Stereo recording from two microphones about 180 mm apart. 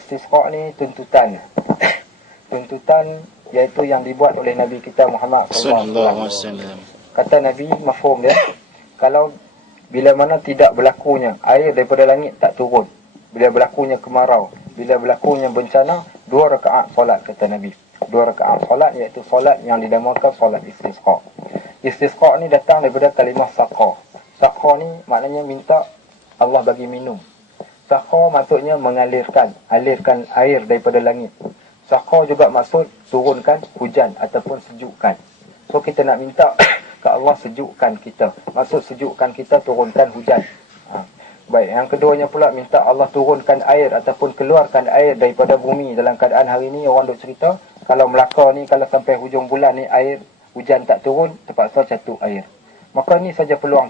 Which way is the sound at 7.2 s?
45° left (ahead or behind).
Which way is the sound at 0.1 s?
45° left (ahead or behind).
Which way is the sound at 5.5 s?
5° right (ahead or behind).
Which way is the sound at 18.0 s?
45° left (ahead or behind).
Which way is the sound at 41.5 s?
50° left (ahead or behind).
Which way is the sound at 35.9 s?
45° left (ahead or behind).